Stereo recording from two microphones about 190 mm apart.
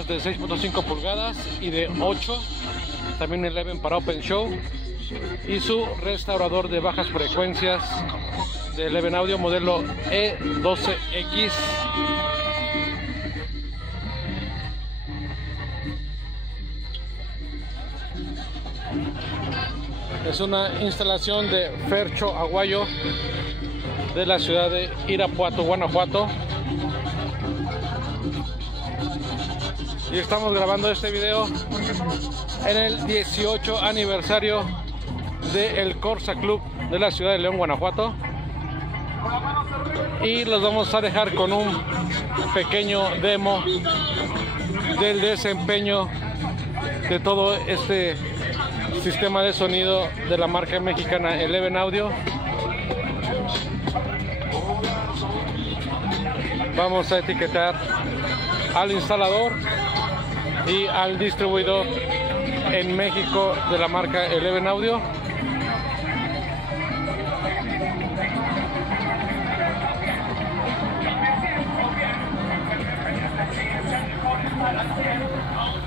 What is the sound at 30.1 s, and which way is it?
Speech, 15° right (ahead or behind).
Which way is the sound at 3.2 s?
5° left (ahead or behind).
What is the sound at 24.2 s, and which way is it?
Speech, 5° right (ahead or behind).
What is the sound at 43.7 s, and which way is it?
Speech, 80° right.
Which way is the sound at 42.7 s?
5° right (ahead or behind).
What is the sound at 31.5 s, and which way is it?
Speech, 50° right (ahead or behind).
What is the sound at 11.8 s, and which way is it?
Music, 20° right (ahead or behind).